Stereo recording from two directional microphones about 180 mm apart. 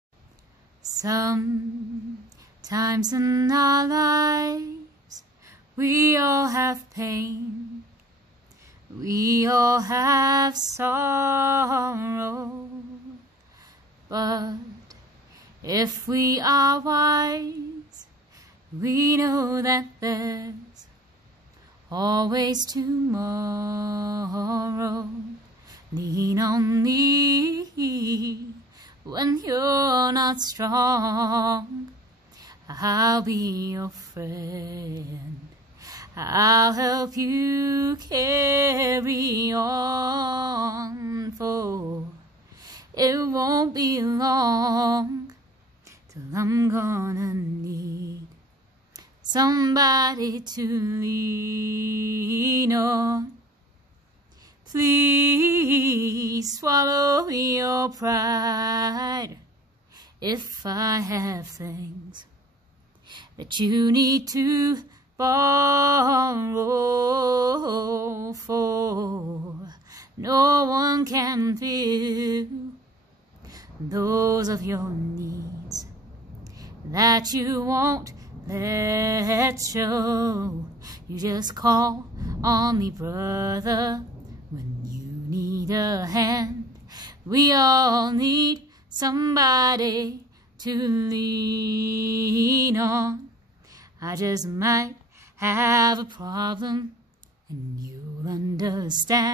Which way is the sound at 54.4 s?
20° right (ahead or behind).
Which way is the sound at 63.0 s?
25° right (ahead or behind).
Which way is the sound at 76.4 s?
20° right (ahead or behind).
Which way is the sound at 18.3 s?
15° right (ahead or behind).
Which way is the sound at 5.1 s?
15° right (ahead or behind).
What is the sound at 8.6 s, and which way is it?
Mantra, 20° right (ahead or behind).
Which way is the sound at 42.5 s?
20° right (ahead or behind).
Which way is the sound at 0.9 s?
20° right (ahead or behind).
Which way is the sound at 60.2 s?
20° right (ahead or behind).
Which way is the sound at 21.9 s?
20° right (ahead or behind).